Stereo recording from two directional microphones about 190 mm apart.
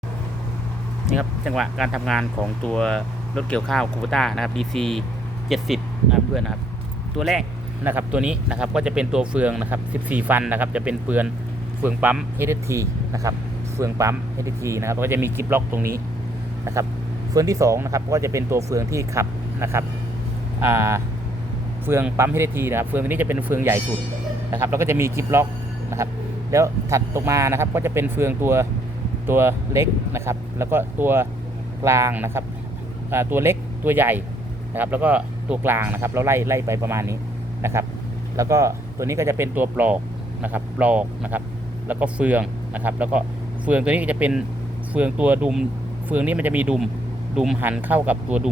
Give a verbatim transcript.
นี่ครับจังหวะการทำงานของตัวรถเกี่ยวข้าวคูโบต้านะครับ ดี ซี เจ็ดสิบนะครับเพื่อนนะครับตัวแรกนะครับตัวนี้นะครับก็จะเป็นตัวเฟืองนะครับสิบสี่ฟันนะครับจะเป็นเฟืองเฟืองปั๊ม เอช เอส ที นะครับเฟืองปั๊ม เอช เอส ที นะครับก็จะมีกิ๊บล็อกตรงนี้นะครับเฟืองที่สองนะครับก็จะเป็นตัวเฟืองที่ขับนะครับอ่าเฟืองปั๊ม เอช เอส ที นะครับเฟืองตัวนี้จะเป็นเฟืองใหญ่สุดนะครับแล้วก็จะมีกิ๊บล็อกนะครับแล้วถัดตกมานะครับก็จะเป็นเฟืองตัวตัวเล็กนะครับแล้วก็ตัวกลางนะครับตัวเล็กตัวใหญ่นะครับแล้วก็ตัวกลางนะครับเราไล่ไล่ไปประมาณนี้นะครับแล้วก็ตัวนี้ก็จะเป็นตัวปลอกนะครับปลอกนะครับแล้วก็เฟืองนะครับแล้วก็เฟืองตัวนี้จะเป็นเฟืองตัวดุมเฟืองนี้มันจะมีดุมดุมหันเข้ากับตัวดุม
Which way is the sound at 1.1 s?
Centre (ahead or behind).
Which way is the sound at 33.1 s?
15° right (ahead or behind).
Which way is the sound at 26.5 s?
15° right (ahead or behind).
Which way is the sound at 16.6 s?
15° right (ahead or behind).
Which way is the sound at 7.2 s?
Centre (ahead or behind).